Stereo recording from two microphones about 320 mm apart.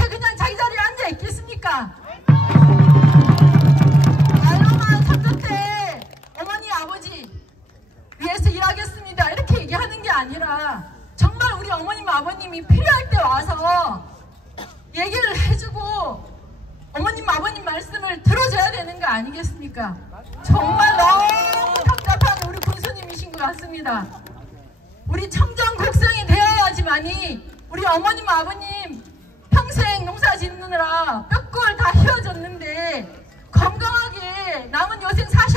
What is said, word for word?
왜 그냥 자기 자리에 앉아 있겠습니까? 말로만 삼겹대 어머니 아버지 위해서 일하겠습니다 이렇게 얘기하는 게 아니라 정말 우리 어머님 아버님이 필요할 때 와서 얘기를 해주고 어머님 아버님 말씀을 들어줘야 되는 거 아니겠습니까? 정말 너무 답답한 우리 군수님이신 것 같습니다. 우리 청정 국성이 되어야지만이 우리 어머님 아버님 평생 농사 짓느라 뼈골 다 휘어졌는데 건강하게 남은 여생 사셔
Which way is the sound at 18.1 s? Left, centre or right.
Centre.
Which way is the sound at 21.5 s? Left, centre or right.
Centre.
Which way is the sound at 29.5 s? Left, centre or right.
Centre.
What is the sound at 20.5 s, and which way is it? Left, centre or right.
A man's voice, centre.